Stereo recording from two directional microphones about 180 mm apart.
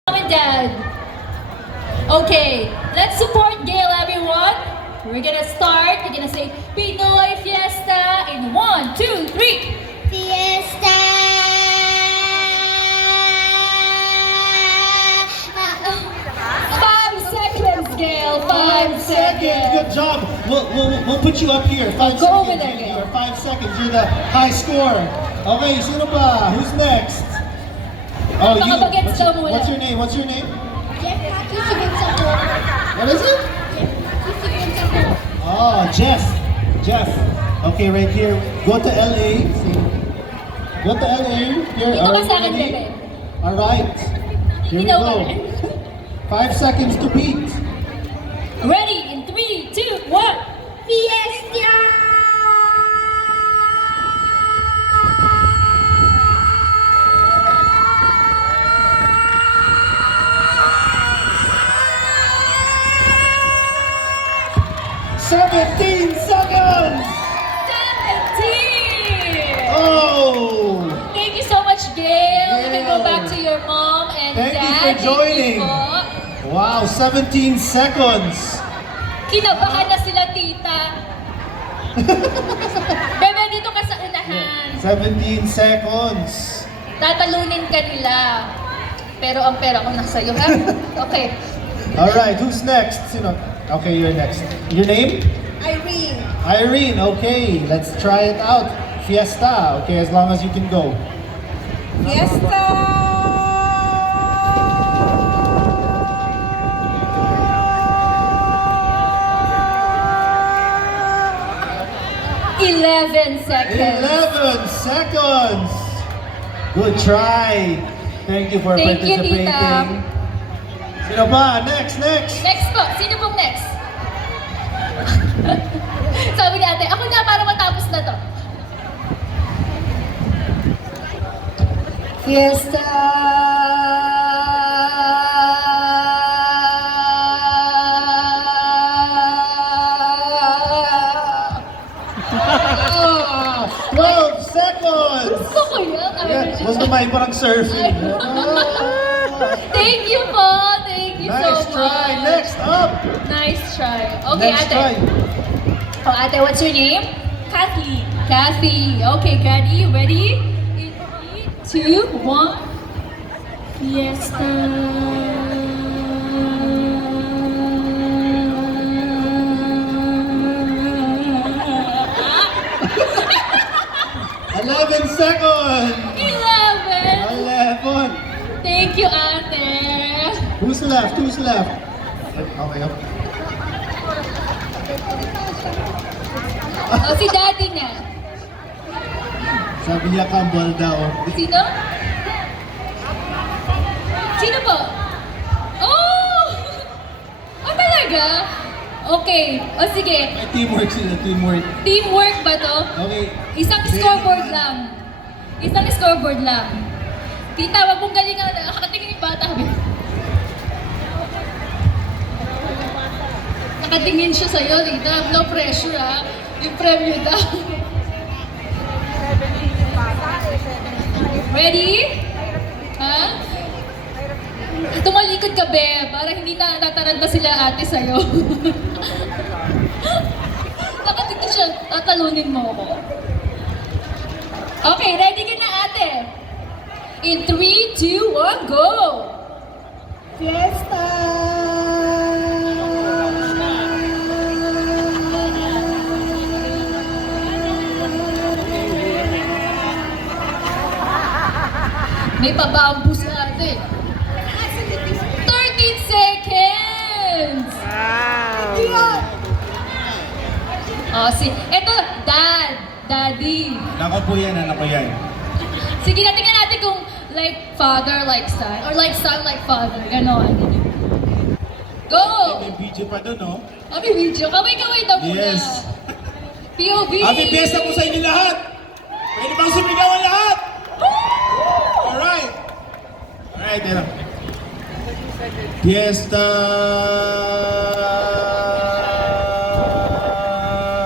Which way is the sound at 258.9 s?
25° left (ahead or behind).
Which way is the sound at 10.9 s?
30° left (ahead or behind).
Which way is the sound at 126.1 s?
20° left (ahead or behind).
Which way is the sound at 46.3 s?
25° left (ahead or behind).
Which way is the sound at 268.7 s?
30° left (ahead or behind).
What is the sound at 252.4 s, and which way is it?
Speech, 25° left (ahead or behind).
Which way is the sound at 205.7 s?
30° left (ahead or behind).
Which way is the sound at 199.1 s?
30° left (ahead or behind).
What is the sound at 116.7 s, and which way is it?
Speech, 25° left (ahead or behind).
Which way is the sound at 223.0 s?
30° left (ahead or behind).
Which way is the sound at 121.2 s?
20° left (ahead or behind).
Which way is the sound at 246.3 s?
30° left (ahead or behind).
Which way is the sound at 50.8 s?
30° left (ahead or behind).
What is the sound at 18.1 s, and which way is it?
Child singing, 30° left (ahead or behind).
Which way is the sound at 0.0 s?
30° left (ahead or behind).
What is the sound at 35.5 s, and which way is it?
A man's voice, 30° left (ahead or behind).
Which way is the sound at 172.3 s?
30° left (ahead or behind).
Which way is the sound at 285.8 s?
30° left (ahead or behind).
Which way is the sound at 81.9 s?
30° left (ahead or behind).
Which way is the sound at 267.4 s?
30° left (ahead or behind).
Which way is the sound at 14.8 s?
10° left (ahead or behind).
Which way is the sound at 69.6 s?
30° left (ahead or behind).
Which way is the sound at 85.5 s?
25° left (ahead or behind).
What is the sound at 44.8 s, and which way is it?
Speech, 30° left (ahead or behind).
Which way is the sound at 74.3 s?
30° left (ahead or behind).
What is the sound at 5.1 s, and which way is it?
Child singing, 30° left (ahead or behind).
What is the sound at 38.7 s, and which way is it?
A woman's voice, 25° left (ahead or behind).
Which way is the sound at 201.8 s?
30° left (ahead or behind).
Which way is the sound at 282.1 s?
30° left (ahead or behind).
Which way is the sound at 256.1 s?
30° left (ahead or behind).